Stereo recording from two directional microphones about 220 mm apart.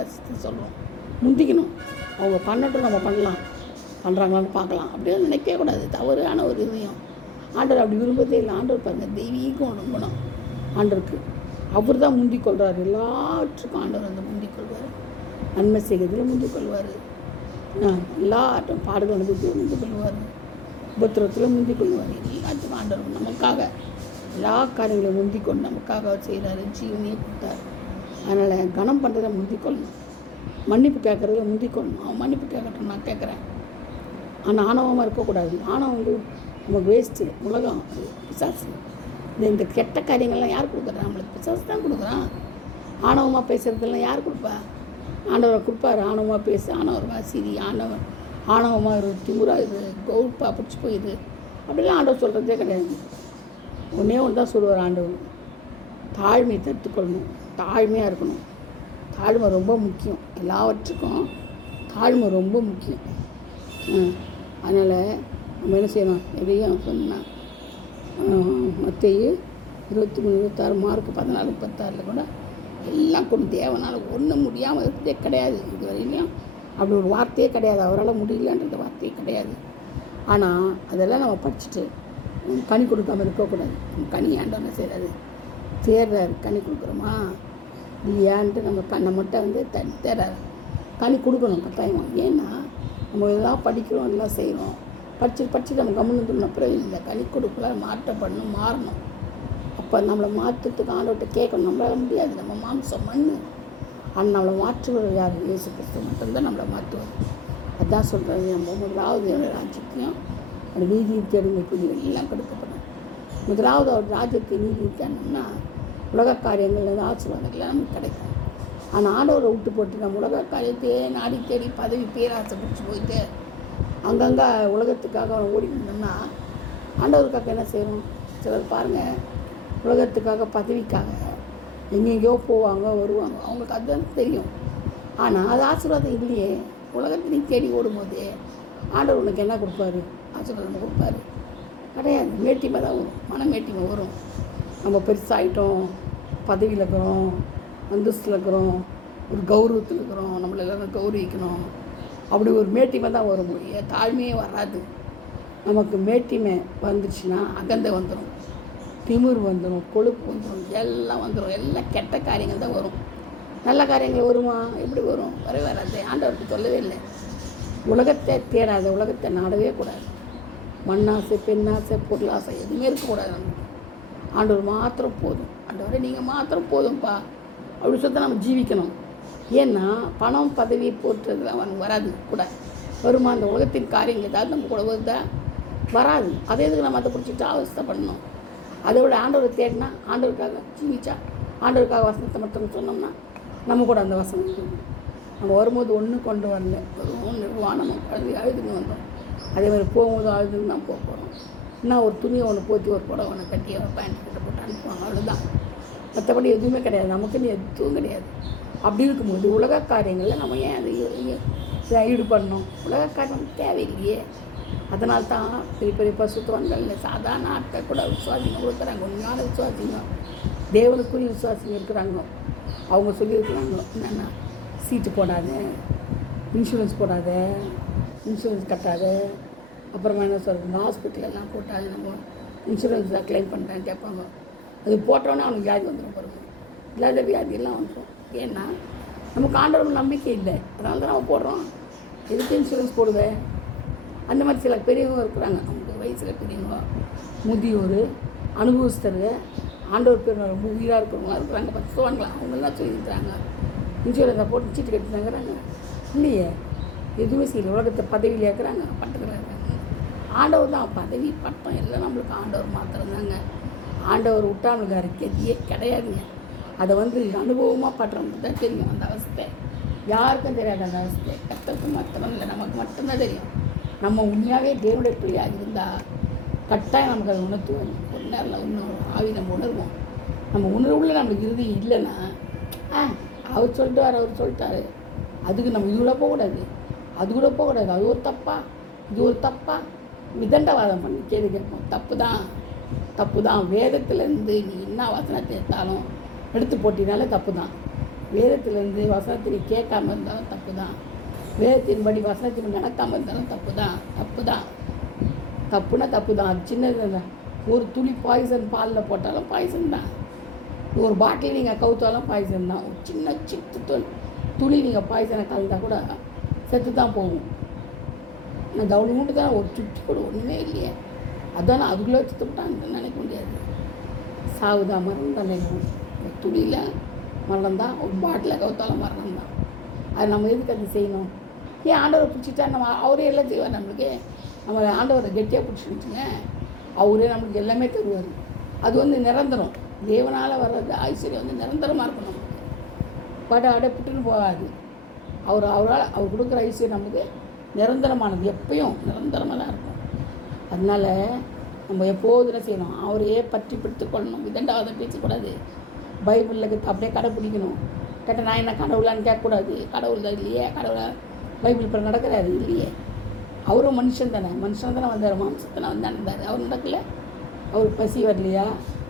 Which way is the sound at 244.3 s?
40° left (ahead or behind).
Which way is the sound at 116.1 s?
40° left (ahead or behind).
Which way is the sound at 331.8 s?
35° left (ahead or behind).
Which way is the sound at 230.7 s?
40° left (ahead or behind).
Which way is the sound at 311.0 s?
35° left (ahead or behind).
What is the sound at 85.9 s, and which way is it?
Speech, 40° left (ahead or behind).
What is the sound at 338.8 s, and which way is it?
A woman's voice, 35° left (ahead or behind).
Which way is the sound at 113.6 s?
35° left (ahead or behind).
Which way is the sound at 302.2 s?
35° left (ahead or behind).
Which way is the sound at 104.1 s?
35° left (ahead or behind).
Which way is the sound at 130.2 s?
40° left (ahead or behind).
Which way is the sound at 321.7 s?
35° left (ahead or behind).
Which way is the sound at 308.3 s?
35° left (ahead or behind).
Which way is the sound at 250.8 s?
40° left (ahead or behind).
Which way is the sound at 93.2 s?
35° left (ahead or behind).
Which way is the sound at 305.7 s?
35° left (ahead or behind).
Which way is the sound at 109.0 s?
35° left (ahead or behind).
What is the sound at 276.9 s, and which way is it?
A woman's voice, 35° left (ahead or behind).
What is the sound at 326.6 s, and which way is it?
A woman's voice, 35° left (ahead or behind).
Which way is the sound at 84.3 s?
40° left (ahead or behind).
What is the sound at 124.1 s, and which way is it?
Speech, 35° left (ahead or behind).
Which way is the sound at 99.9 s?
35° left (ahead or behind).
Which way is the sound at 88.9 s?
40° left (ahead or behind).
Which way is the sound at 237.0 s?
40° left (ahead or behind).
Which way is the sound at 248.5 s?
40° left (ahead or behind).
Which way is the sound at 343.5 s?
35° left (ahead or behind).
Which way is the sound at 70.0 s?
40° left (ahead or behind).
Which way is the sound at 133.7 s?
40° left (ahead or behind).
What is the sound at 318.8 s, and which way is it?
Speech, 35° left (ahead or behind).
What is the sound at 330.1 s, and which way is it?
A woman's voice, 35° left (ahead or behind).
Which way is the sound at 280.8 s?
30° left (ahead or behind).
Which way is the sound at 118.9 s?
40° left (ahead or behind).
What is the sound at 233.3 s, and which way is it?
A man's voice, 35° left (ahead or behind).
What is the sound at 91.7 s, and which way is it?
Speech, 35° left (ahead or behind).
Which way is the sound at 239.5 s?
40° left (ahead or behind).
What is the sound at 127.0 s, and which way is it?
Speech, 40° left (ahead or behind).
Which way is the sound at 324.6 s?
35° left (ahead or behind).